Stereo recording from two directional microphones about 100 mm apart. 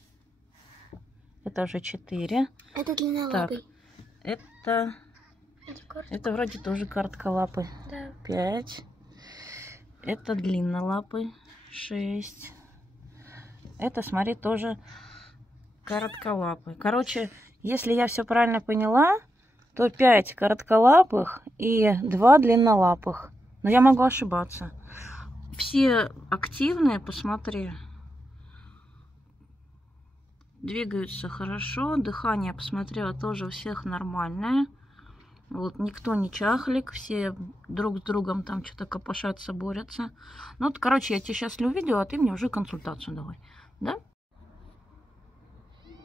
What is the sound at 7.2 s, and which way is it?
Speech, 25° right (ahead or behind).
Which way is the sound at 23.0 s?
25° right (ahead or behind).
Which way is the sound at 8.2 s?
40° right (ahead or behind).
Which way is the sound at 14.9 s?
5° left (ahead or behind).